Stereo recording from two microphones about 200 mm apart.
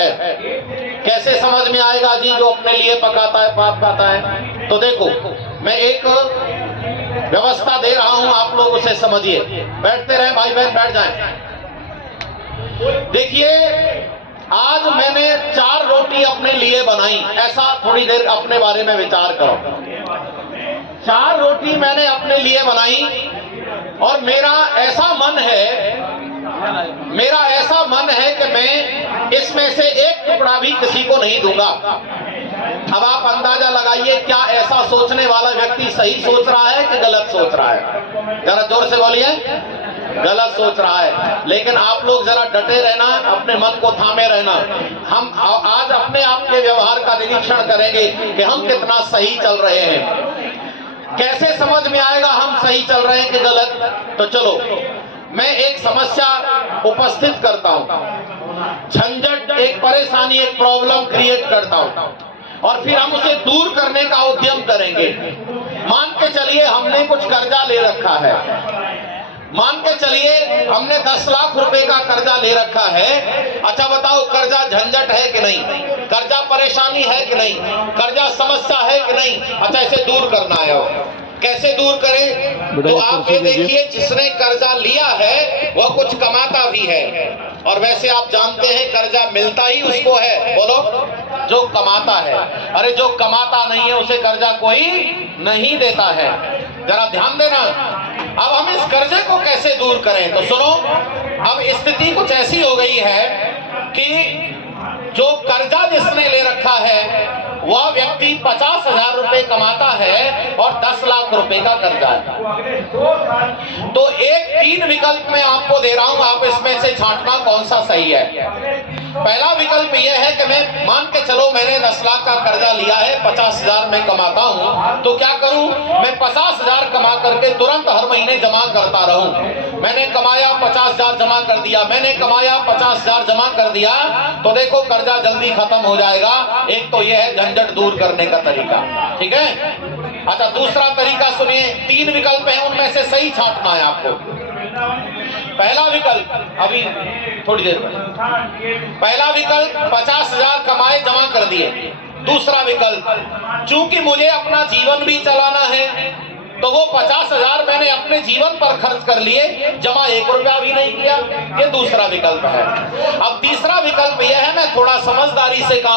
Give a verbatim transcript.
कैसे समझ में आएगा जी जो अपने लिए पकाता है पाप खाता है? तो देखो मैं एक व्यवस्था दे रहा हूं, आप लोग उसे समझिए। बैठते रहे भाई बहन, बैठ जाएं। देखिए आज मैंने चार रोटी अपने लिए बनाई, ऐसा थोड़ी देर अपने बारे में विचार करो। चार रोटी मैंने अपने लिए बनाई और मेरा ऐसा मन है मेरा ऐसा मन है कि मैं इसमें से एक टुकड़ा भी किसी को नहीं दूंगा। अब आप अंदाजा लगाइए क्या ऐसा सोचने वाला व्यक्ति सही सोच रहा है कि गलत सोच रहा है? जरा जोर से बोलिए। गलत सोच रहा है। लेकिन आप लोग जरा डटे रहना, अपने मन को थामे रहना। हम आज अपने आप के व्यवहार का निरीक्षण करेंगे कि हम कितना सही चल रहे हैं। कैसे समझ में आएगा हम सही चल रहे हैं कि गलत? तो चलो मैं एक समस्या उपस्थित करता हूं, झंझट, एक परेशानी, एक प्रॉब्लम क्रिएट करता हूं और फिर हम उसे दूर करने का उद्यम करेंगे। मान के चलिए हमने कुछ कर्जा ले रखा है, मान के चलिए हमने दस लाख रुपए का कर्जा ले रखा है। अच्छा बताओ, कर्जा झंझट है कि नहीं? कर्जा परेशानी है कि नहीं? कर्जा समस्या है कि नहीं? अच्छा इसे दूर करना है। कैसे दूर करें? तो आप ये देखिए, जिसने कर्जा लिया है वह कुछ कमाता भी है और वैसे आप जानते हैं कर्जा मिलता ही उसको है, बोलो, जो कमाता है। अरे जो कमाता नहीं है उसे कर्जा कोई नहीं देता है। जरा ध्यान देना। अब हम इस कर्जे को कैसे दूर करें? तो सुनो, अब स्थिति कुछ ऐसी हो गई है कि जो कर्जा जिसने ले रखा है वह व्यक्ति पचास हजार रुपए कमाता है और दस लाख रुपए का कर्जा है। तो एक तीन विकल्प मैं आपको दे रहा हूं, आप इसमें से छांटना कौन सा सही है। पहला विकल्प यह है कि मैं मान के चलो मैंने दस लाख का कर्जा लिया है, पचास हजार में कमाता हूं, तो क्या करूं? मैं पचास हजार कमा करके तुरंत हर महीने जमा करता रहूं। मैंने कमाया पचास हजार जमा कर दिया, मैंने कमाया पचास हजार जमा कर दिया, तो देखो कर्जा जल्दी खत्म हो जाएगा। एक तो यह है झंझट दूर करने का तरीका, ठीक है। अच्छा दूसरा तरीका सुनिए, तीन विकल्प हैं, उनमें से सही छांटना है आपको। पहला विकल्प, अभी थोड़ी देर में, पहला विकल्प पचास हजार कमाए जमा कर दिए। दूसरा विकल्प, चूंकि मुझे अपना जीवन भी चलाना है तो वो पचास हजार मैंने अपने जीवन पर खर्च कर लिए, जमा एक रुपया भी नहीं किया। ये दूसरा विकल्प है। अब तीसरा विकल्प यह है मैं थोड़ा समझदारी से काम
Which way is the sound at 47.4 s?
35° left (ahead or behind).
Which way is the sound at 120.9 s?
35° left (ahead or behind).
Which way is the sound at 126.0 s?
30° left (ahead or behind).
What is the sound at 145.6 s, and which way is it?
A woman's voice, 30° left (ahead or behind).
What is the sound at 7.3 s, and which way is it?
A man's voice, 35° left (ahead or behind).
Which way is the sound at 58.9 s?
40° left (ahead or behind).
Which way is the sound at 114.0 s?
30° left (ahead or behind).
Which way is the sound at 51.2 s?
35° left (ahead or behind).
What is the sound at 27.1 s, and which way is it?
A man's voice, 35° left (ahead or behind).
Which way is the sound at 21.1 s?
35° left (ahead or behind).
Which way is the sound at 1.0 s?
40° left (ahead or behind).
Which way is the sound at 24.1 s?
35° left (ahead or behind).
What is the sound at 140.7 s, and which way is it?
A man's voice, 30° left (ahead or behind).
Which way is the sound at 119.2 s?
25° left (ahead or behind).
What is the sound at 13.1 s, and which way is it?
A man's voice, 35° left (ahead or behind).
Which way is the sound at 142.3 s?
30° left (ahead or behind).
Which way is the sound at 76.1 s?
35° left (ahead or behind).